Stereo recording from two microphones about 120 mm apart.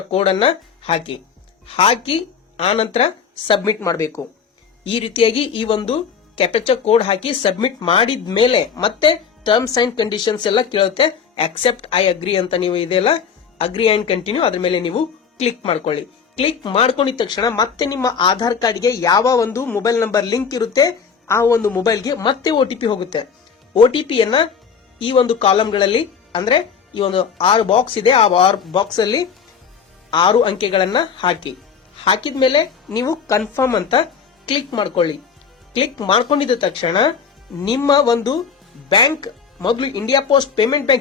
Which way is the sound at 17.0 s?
40° left (ahead or behind).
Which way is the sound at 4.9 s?
55° left (ahead or behind).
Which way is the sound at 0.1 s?
55° left (ahead or behind).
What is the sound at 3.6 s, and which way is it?
Speech, 25° left (ahead or behind).